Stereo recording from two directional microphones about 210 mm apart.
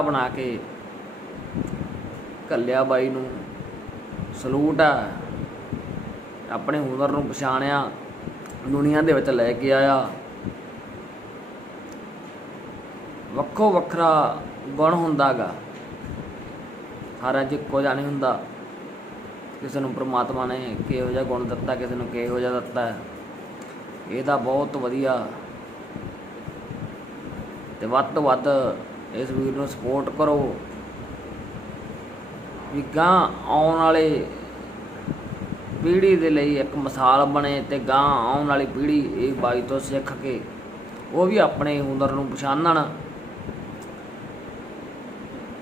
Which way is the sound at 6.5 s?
5° right (ahead or behind).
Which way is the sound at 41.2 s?
5° right (ahead or behind).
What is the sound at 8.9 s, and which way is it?
A man's voice, 5° right (ahead or behind).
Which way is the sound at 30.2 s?
5° right (ahead or behind).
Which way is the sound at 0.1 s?
Centre (ahead or behind).